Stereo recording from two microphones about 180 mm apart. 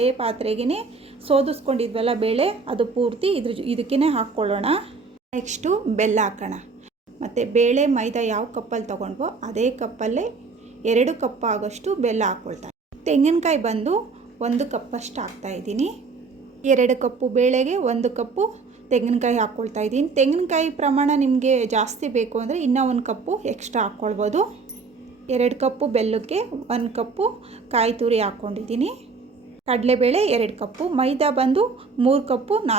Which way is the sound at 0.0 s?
35° right (ahead or behind).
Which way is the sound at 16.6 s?
40° right (ahead or behind).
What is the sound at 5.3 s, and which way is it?
Speech, 40° right (ahead or behind).